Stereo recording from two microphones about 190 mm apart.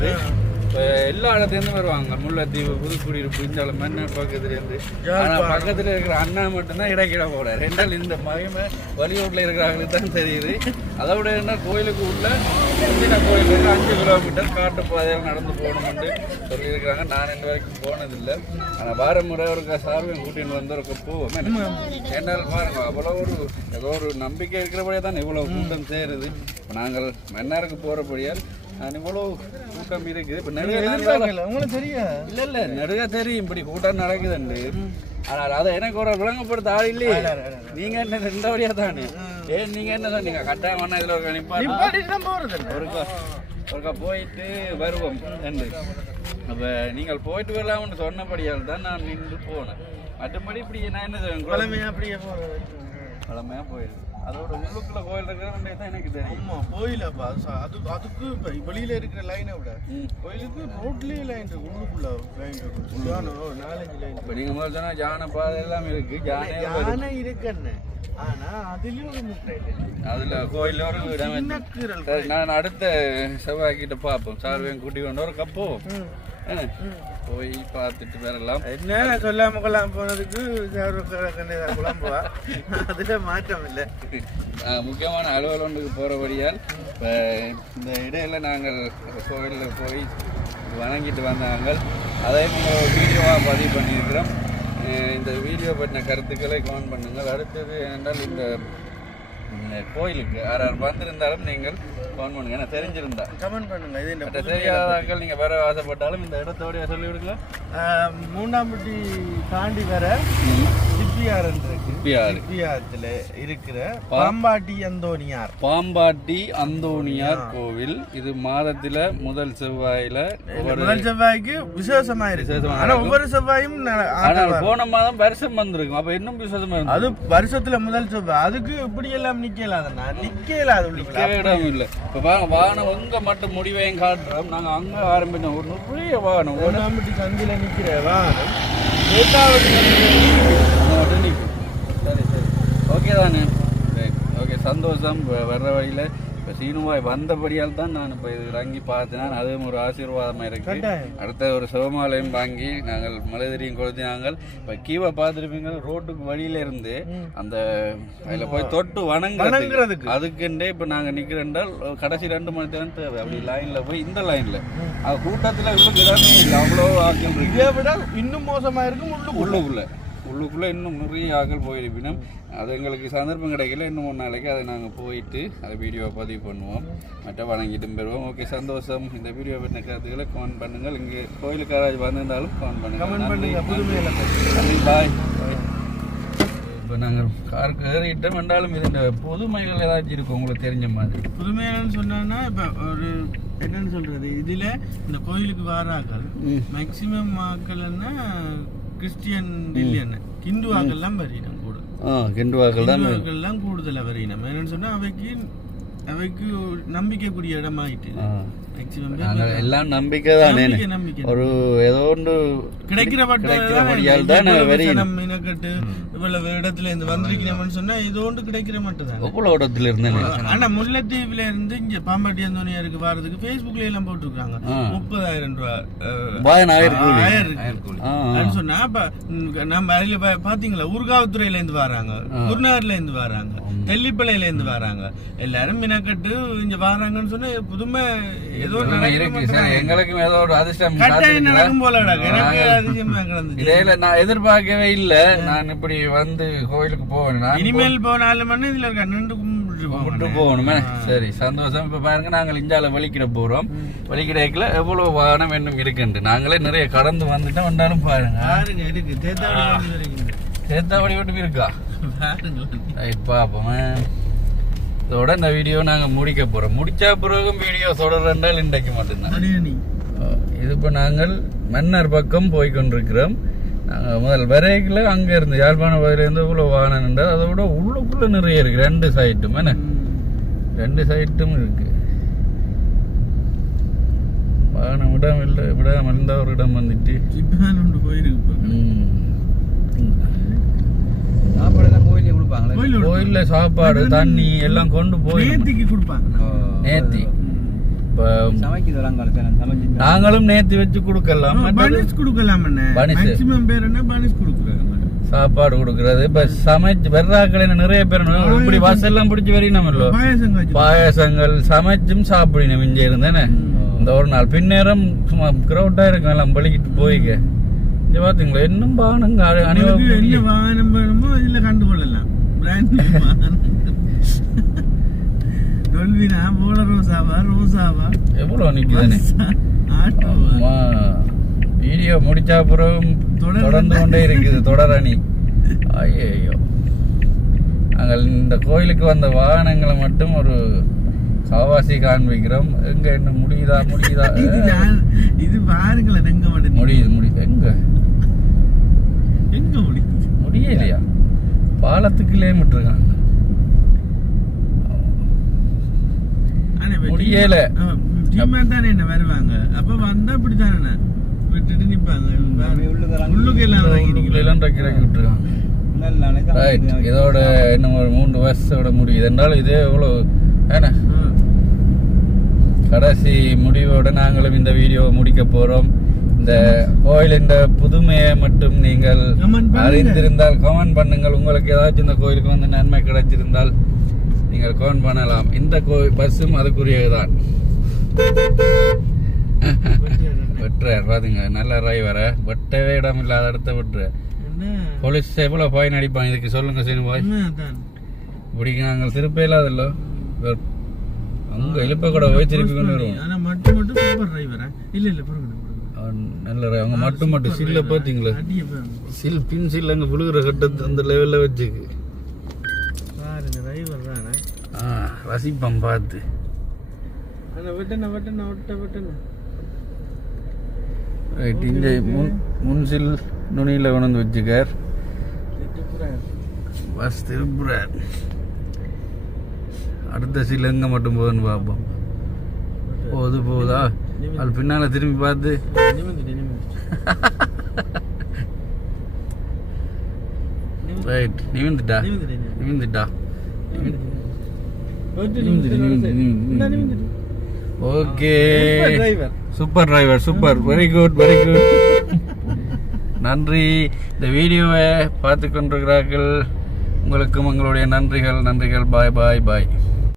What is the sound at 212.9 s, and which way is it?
A man's voice, 30° left (ahead or behind).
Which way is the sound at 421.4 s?
10° left (ahead or behind).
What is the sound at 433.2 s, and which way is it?
A man's voice, 20° left (ahead or behind).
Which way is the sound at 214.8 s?
25° left (ahead or behind).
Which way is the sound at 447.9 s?
Centre (ahead or behind).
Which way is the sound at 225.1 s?
30° left (ahead or behind).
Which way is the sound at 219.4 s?
65° left (ahead or behind).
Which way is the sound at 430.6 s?
10° left (ahead or behind).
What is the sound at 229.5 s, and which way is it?
Speech, 30° left (ahead or behind).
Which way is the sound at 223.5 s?
25° left (ahead or behind).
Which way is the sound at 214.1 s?
55° left (ahead or behind).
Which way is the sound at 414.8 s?
10° left (ahead or behind).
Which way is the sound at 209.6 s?
55° left (ahead or behind).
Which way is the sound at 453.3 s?
5° left (ahead or behind).